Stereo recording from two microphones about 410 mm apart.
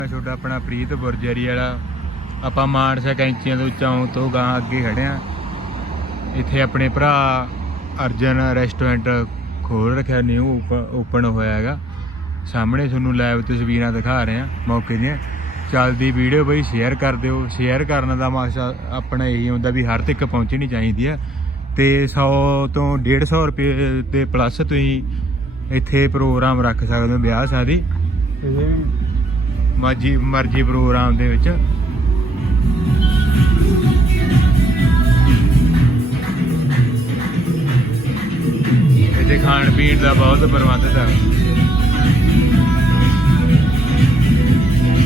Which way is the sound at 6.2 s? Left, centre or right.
Right.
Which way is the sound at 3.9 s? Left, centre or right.
Right.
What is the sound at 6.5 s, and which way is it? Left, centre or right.
A man's voice, centre.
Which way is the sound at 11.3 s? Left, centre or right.
Centre.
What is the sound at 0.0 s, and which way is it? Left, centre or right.
A man's voice, centre.